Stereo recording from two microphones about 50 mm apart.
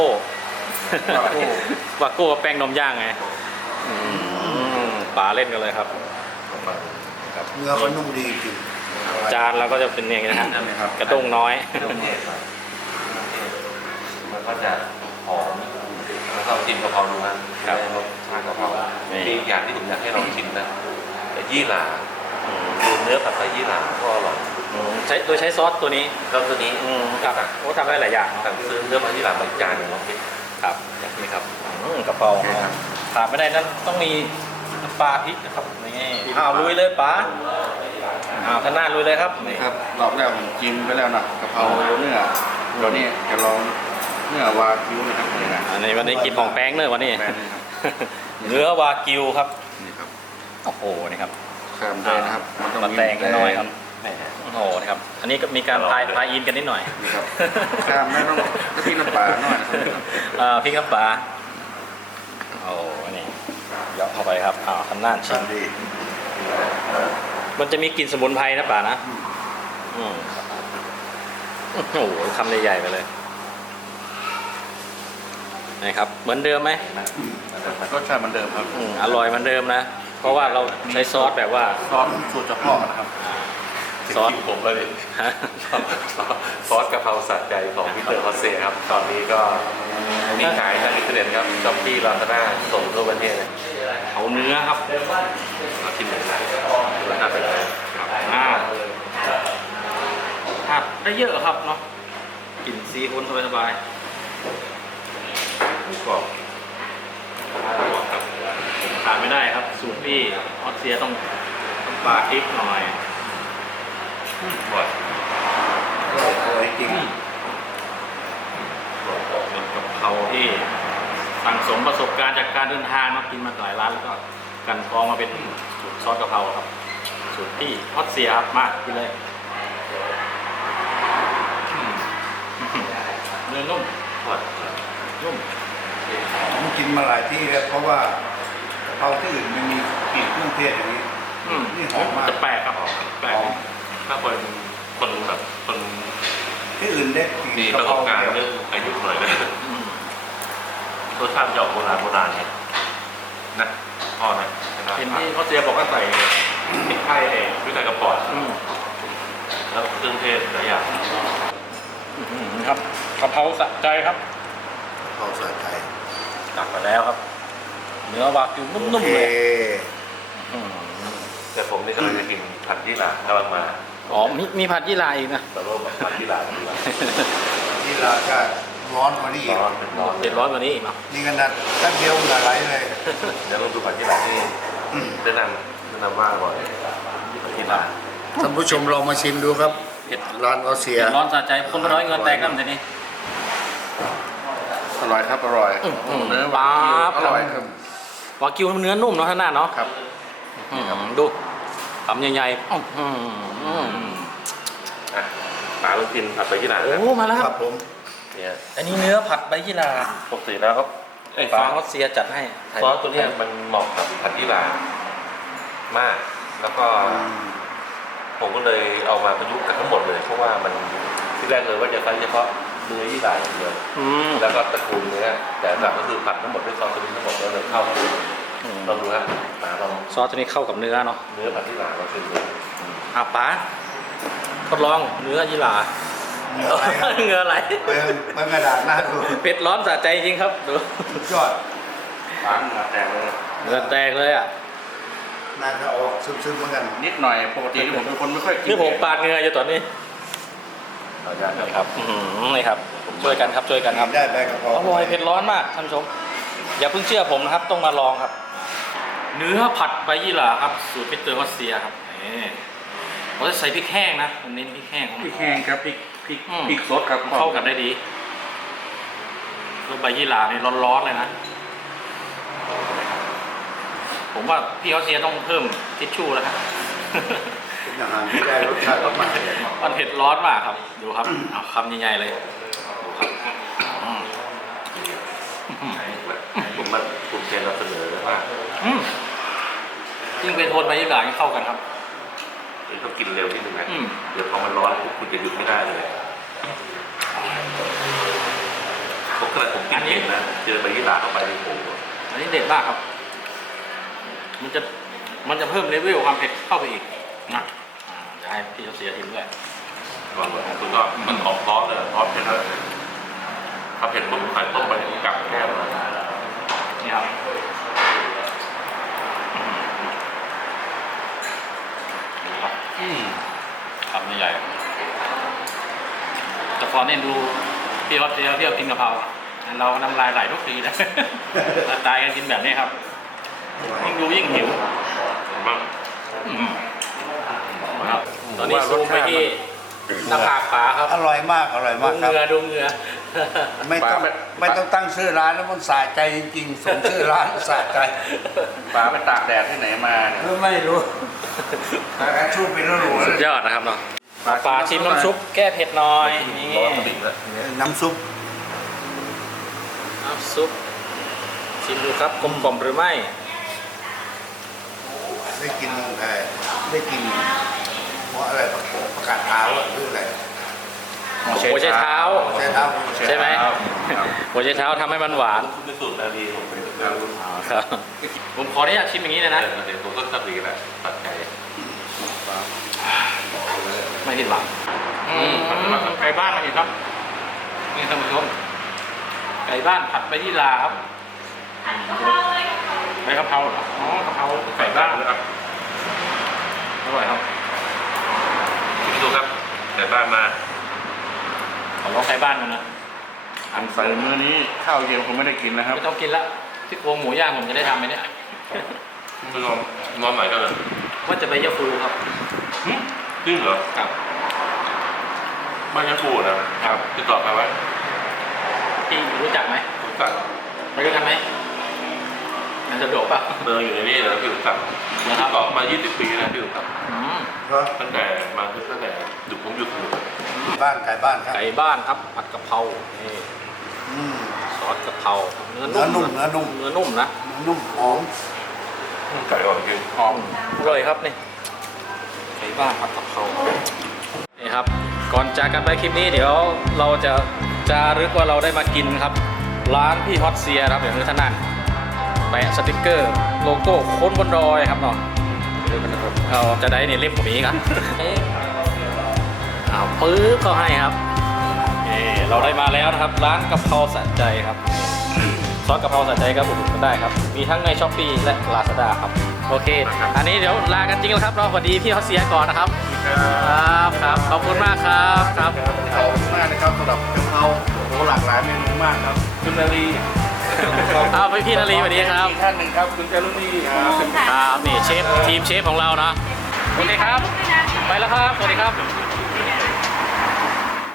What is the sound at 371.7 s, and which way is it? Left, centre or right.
A man's voice, centre.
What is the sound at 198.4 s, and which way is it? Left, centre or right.
A man's voice, centre.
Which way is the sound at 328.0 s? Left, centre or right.
Left.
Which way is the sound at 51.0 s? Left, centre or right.
Centre.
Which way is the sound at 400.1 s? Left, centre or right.
Centre.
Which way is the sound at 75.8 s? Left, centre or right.
Centre.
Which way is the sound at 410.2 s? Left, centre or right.
Centre.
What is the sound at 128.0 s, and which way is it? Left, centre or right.
Speech, left.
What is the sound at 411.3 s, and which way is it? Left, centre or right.
Speech, centre.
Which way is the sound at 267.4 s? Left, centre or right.
Centre.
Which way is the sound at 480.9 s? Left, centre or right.
Centre.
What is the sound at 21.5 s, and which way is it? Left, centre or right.
Speech, centre.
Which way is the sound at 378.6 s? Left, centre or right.
Left.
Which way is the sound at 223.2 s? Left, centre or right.
Centre.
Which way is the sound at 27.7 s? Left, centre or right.
Centre.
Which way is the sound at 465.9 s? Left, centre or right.
Centre.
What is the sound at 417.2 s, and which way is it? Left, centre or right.
A man's voice, centre.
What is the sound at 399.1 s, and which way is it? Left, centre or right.
Vehicle, centre.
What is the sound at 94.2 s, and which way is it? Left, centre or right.
A man's voice, left.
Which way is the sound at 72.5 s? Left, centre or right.
Centre.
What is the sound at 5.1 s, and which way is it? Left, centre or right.
Speech, centre.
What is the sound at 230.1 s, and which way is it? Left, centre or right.
Speech, centre.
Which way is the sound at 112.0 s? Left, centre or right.
Left.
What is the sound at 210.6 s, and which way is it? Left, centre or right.
A man's voice, left.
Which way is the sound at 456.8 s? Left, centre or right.
Centre.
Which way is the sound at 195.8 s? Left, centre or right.
Centre.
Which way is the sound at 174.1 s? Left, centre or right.
Centre.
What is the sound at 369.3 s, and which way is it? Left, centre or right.
A man's voice, centre.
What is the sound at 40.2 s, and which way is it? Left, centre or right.
Speech, right.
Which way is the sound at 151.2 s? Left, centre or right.
Centre.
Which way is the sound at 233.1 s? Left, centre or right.
Centre.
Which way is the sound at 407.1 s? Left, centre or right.
Centre.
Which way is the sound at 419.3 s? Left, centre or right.
Centre.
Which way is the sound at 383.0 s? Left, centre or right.
Left.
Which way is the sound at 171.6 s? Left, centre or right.
Left.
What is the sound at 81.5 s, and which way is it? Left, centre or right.
Speech, centre.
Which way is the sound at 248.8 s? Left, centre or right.
Centre.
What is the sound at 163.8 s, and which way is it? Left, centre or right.
Speech, centre.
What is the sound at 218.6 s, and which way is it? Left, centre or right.
Speech, left.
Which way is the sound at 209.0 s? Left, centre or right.
Centre.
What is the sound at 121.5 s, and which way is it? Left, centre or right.
Speech, left.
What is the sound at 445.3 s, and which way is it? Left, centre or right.
Speech, centre.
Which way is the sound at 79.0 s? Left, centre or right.
Centre.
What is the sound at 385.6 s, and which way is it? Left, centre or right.
Speech, left.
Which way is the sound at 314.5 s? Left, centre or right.
Centre.